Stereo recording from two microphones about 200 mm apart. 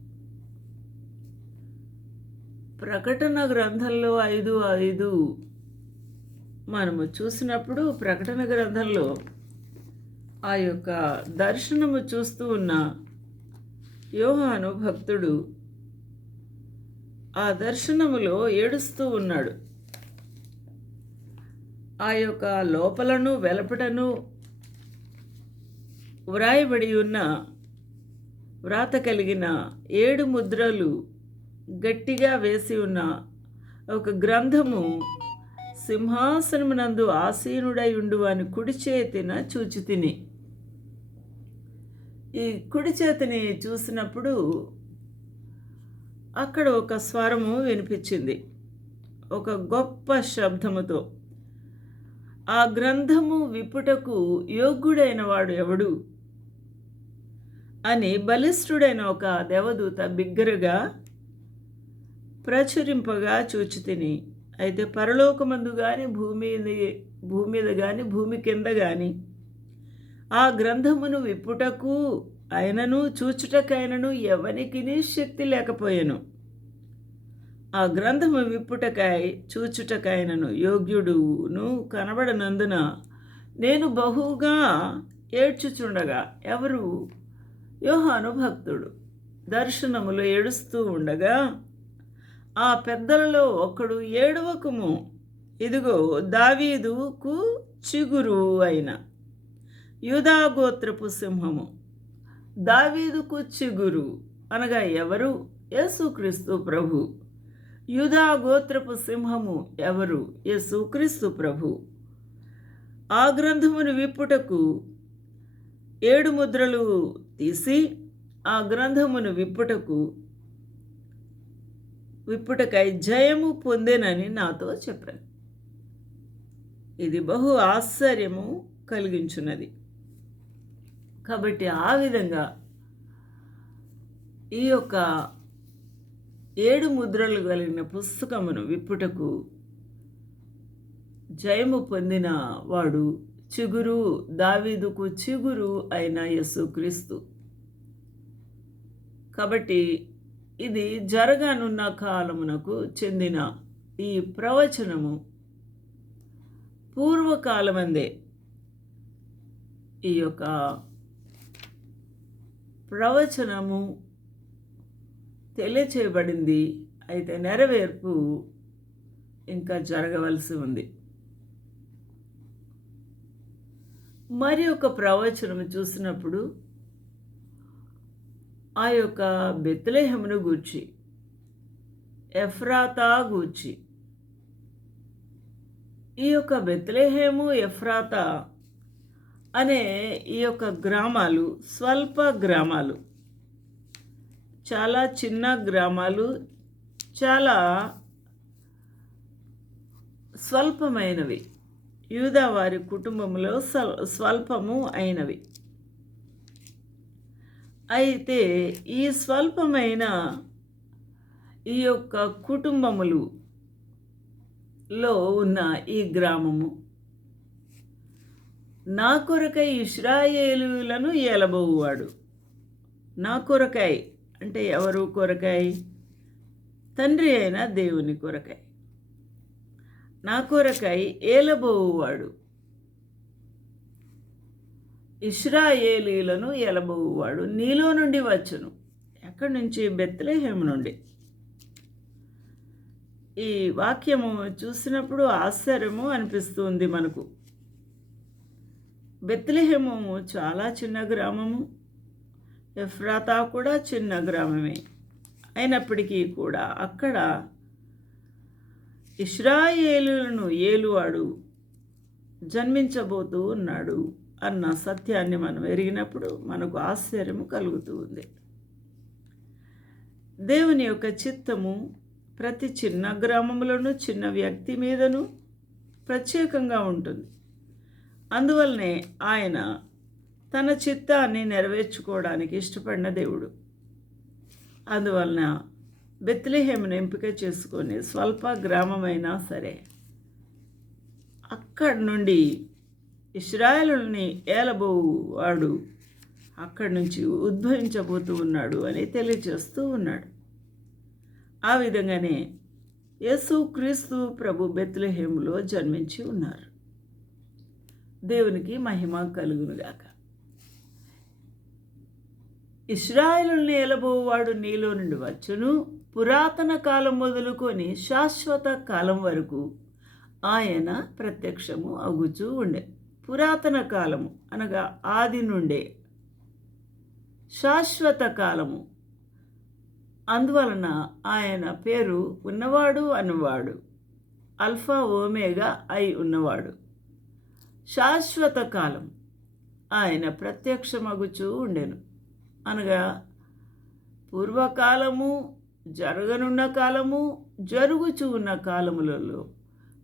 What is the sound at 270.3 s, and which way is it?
Speech, 5° right (ahead or behind).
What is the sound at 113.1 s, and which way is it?
Speech, centre (ahead or behind).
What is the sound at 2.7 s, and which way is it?
Speech, 10° right (ahead or behind).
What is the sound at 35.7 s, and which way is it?
Speech, centre (ahead or behind).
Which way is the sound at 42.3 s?
10° right (ahead or behind).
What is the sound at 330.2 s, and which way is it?
Speech, 10° right (ahead or behind).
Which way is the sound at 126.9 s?
Centre (ahead or behind).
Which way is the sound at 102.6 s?
10° right (ahead or behind).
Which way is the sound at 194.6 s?
5° right (ahead or behind).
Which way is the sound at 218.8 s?
5° right (ahead or behind).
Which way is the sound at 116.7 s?
Centre (ahead or behind).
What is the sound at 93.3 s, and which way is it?
Speech, 10° right (ahead or behind).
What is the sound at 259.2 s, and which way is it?
Speech, 5° right (ahead or behind).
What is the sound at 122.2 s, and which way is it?
Speech, centre (ahead or behind).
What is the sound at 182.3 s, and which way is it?
Speech, 10° right (ahead or behind).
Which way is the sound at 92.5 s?
5° right (ahead or behind).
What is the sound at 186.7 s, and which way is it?
Speech, 10° right (ahead or behind).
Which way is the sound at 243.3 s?
5° right (ahead or behind).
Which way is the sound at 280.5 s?
5° right (ahead or behind).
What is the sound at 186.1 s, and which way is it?
Speech, 10° right (ahead or behind).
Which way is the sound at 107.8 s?
5° right (ahead or behind).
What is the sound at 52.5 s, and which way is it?
Speech, centre (ahead or behind).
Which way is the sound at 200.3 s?
10° right (ahead or behind).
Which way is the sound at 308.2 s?
10° right (ahead or behind).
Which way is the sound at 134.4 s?
10° right (ahead or behind).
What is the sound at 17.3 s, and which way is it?
Speech, centre (ahead or behind).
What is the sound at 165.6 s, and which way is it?
Speech, 10° right (ahead or behind).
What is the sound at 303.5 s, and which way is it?
Speech, 5° right (ahead or behind).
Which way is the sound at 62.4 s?
Centre (ahead or behind).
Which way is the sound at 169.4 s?
10° right (ahead or behind).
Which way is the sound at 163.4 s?
10° right (ahead or behind).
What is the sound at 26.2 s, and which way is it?
Speech, 5° right (ahead or behind).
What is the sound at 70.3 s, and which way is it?
Speech, centre (ahead or behind).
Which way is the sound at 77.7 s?
Centre (ahead or behind).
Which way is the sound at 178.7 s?
5° right (ahead or behind).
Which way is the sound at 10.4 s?
Centre (ahead or behind).